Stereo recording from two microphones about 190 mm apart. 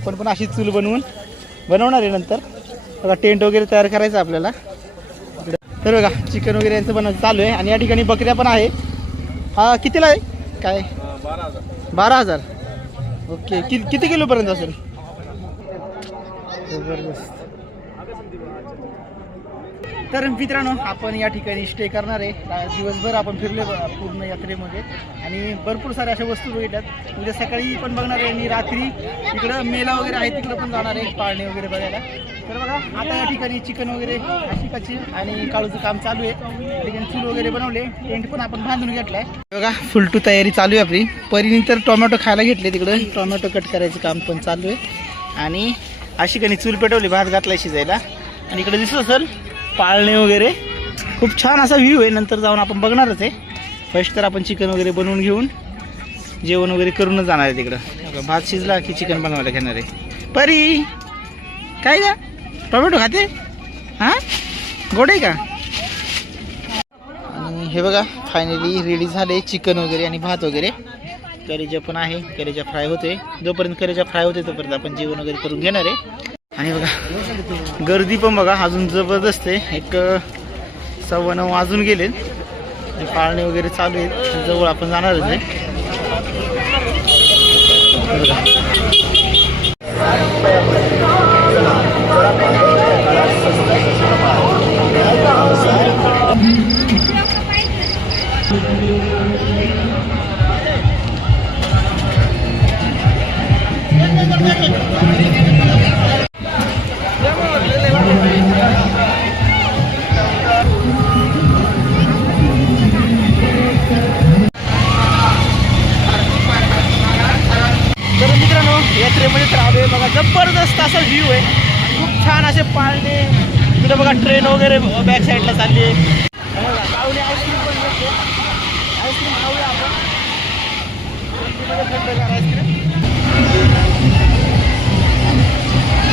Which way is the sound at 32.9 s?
15° right (ahead or behind).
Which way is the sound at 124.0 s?
Centre (ahead or behind).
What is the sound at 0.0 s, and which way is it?
A man's voice, centre (ahead or behind).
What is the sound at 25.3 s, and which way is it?
Speech, 15° right (ahead or behind).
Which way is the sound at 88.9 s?
30° left (ahead or behind).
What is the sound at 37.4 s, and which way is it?
A man's voice, 20° right (ahead or behind).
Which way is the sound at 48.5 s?
5° left (ahead or behind).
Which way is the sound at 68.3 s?
5° right (ahead or behind).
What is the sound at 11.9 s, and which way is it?
Speech, 5° right (ahead or behind).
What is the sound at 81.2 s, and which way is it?
A man's voice, 5° right (ahead or behind).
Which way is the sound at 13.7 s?
Centre (ahead or behind).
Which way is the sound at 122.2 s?
5° right (ahead or behind).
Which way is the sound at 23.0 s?
20° right (ahead or behind).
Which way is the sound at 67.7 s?
Centre (ahead or behind).